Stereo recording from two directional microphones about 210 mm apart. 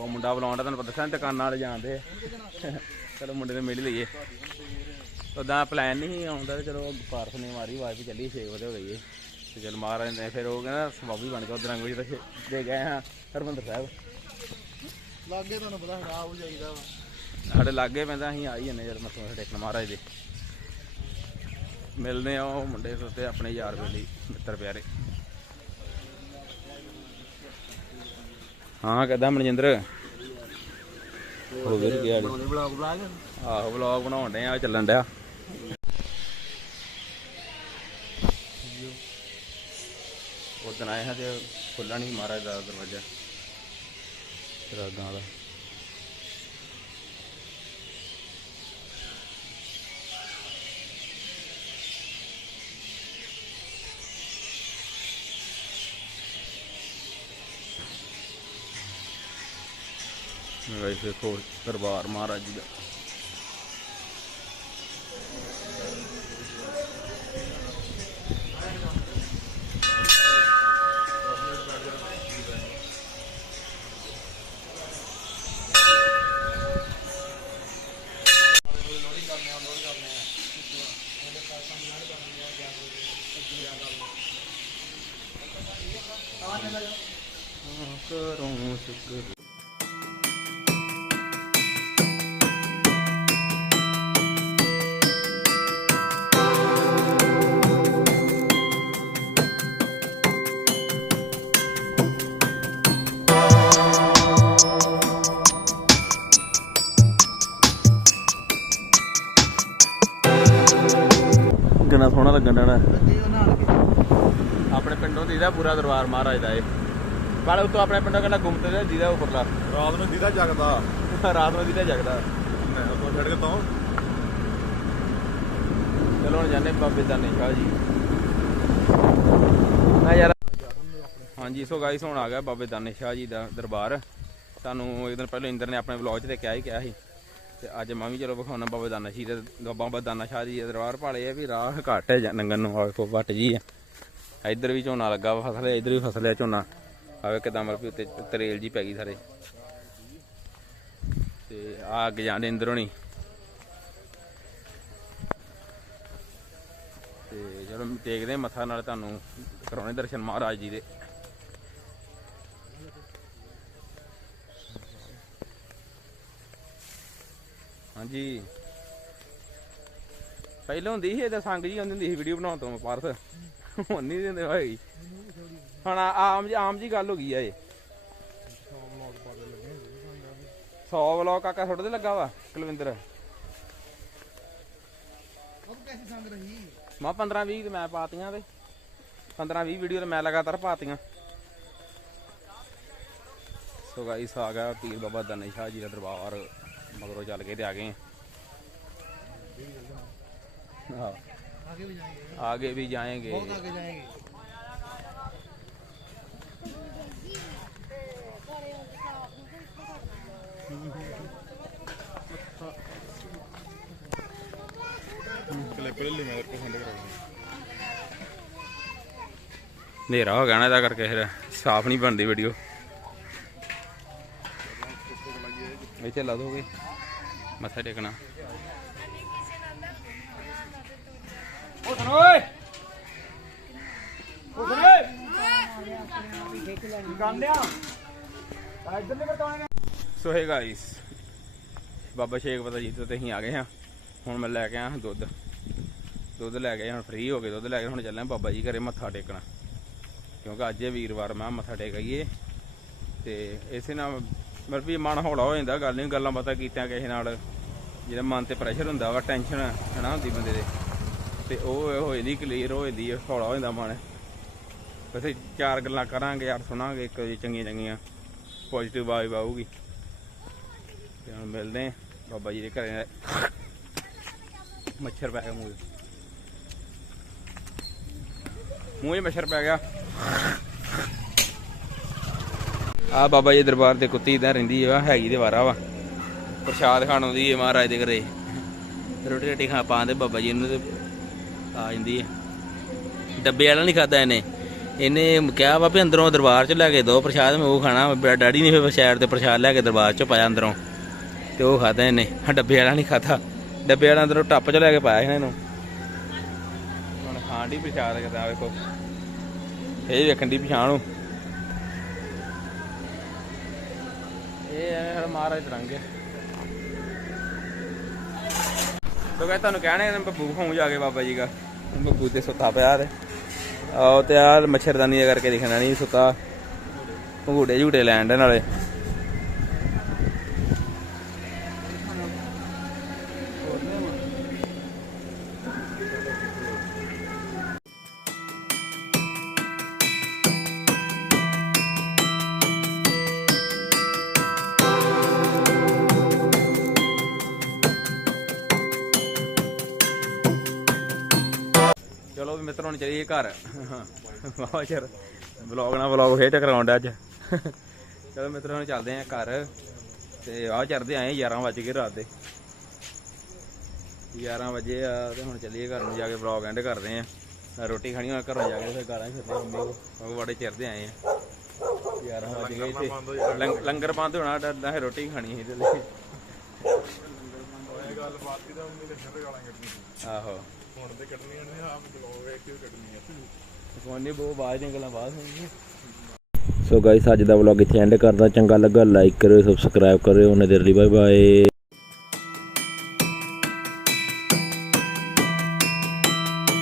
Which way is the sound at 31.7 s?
25° right (ahead or behind).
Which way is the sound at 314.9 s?
Centre (ahead or behind).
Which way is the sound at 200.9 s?
20° right (ahead or behind).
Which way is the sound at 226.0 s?
15° right (ahead or behind).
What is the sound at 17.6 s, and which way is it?
A man's voice, centre (ahead or behind).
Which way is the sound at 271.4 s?
10° right (ahead or behind).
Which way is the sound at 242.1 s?
Centre (ahead or behind).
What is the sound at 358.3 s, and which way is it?
Speech, 5° right (ahead or behind).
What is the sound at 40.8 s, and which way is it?
Speech, 5° left (ahead or behind).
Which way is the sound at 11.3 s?
10° right (ahead or behind).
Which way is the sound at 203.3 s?
50° right (ahead or behind).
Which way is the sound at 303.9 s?
Centre (ahead or behind).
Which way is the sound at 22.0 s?
5° right (ahead or behind).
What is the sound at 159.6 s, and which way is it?
Speech, 10° right (ahead or behind).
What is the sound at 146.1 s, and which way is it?
Speech, 15° right (ahead or behind).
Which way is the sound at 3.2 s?
10° right (ahead or behind).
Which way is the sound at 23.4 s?
5° right (ahead or behind).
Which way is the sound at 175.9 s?
5° right (ahead or behind).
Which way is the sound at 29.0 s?
10° left (ahead or behind).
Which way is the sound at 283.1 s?
15° left (ahead or behind).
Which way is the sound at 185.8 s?
50° right (ahead or behind).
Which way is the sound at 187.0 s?
5° right (ahead or behind).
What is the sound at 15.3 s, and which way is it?
A man's voice, 40° right (ahead or behind).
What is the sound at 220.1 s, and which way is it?
Speech, centre (ahead or behind).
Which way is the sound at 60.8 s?
Centre (ahead or behind).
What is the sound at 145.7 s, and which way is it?
Speech, 25° right (ahead or behind).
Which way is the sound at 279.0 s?
Centre (ahead or behind).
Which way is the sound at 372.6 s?
10° right (ahead or behind).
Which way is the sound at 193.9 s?
Centre (ahead or behind).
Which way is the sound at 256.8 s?
Centre (ahead or behind).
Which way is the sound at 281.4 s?
45° right (ahead or behind).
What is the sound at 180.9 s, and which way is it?
A man's voice, 10° right (ahead or behind).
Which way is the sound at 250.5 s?
Centre (ahead or behind).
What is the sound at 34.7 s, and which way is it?
Speech, 15° right (ahead or behind).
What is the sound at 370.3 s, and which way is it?
Speech, centre (ahead or behind).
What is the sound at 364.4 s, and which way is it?
Speech, centre (ahead or behind).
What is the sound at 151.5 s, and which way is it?
Speech, centre (ahead or behind).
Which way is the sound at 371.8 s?
25° right (ahead or behind).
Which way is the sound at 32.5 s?
Centre (ahead or behind).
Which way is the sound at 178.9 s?
45° right (ahead or behind).